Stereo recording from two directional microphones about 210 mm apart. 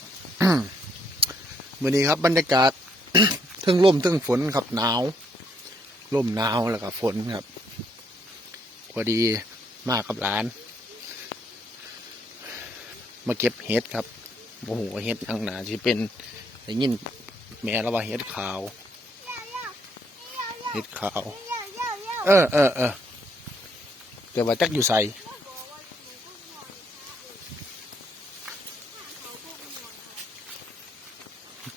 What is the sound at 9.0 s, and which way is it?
Speech, 15° right (ahead or behind).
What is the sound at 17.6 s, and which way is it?
Speech, 10° right (ahead or behind).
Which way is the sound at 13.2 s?
10° right (ahead or behind).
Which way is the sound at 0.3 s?
15° right (ahead or behind).